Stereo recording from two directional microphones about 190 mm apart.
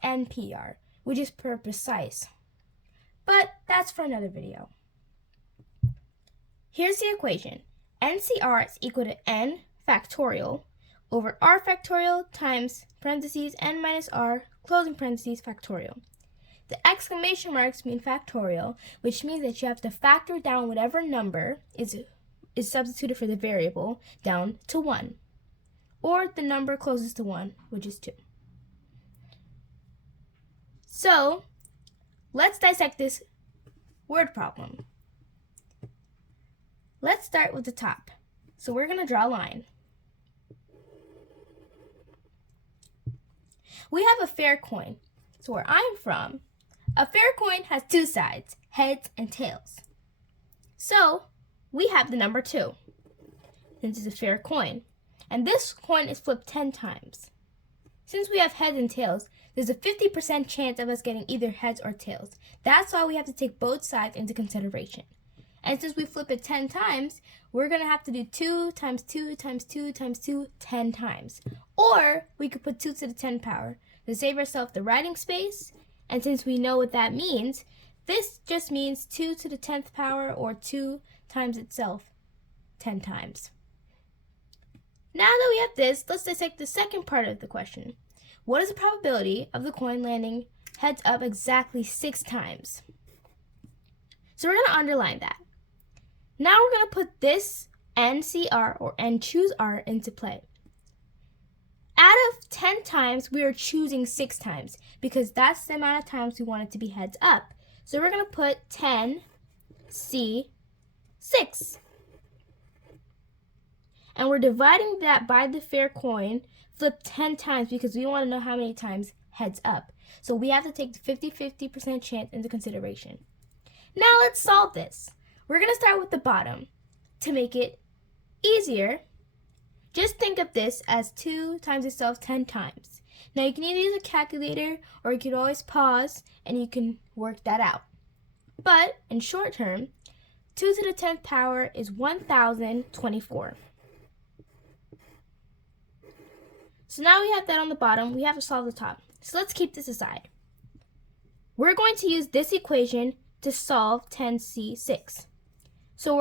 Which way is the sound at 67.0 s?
40° right (ahead or behind).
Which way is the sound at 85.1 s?
40° right (ahead or behind).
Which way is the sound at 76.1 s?
30° right (ahead or behind).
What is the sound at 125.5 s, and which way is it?
A woman's voice, 40° right (ahead or behind).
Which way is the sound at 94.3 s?
35° right (ahead or behind).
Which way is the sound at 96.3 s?
35° right (ahead or behind).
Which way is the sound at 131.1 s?
40° right (ahead or behind).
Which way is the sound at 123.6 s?
30° right (ahead or behind).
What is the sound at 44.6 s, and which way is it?
A woman's voice, 40° right (ahead or behind).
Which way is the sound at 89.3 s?
35° right (ahead or behind).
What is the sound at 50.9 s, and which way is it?
A woman's voice, 40° right (ahead or behind).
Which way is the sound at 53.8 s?
35° right (ahead or behind).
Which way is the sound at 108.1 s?
35° right (ahead or behind).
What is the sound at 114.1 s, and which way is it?
A woman's voice, 30° right (ahead or behind).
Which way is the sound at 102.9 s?
35° right (ahead or behind).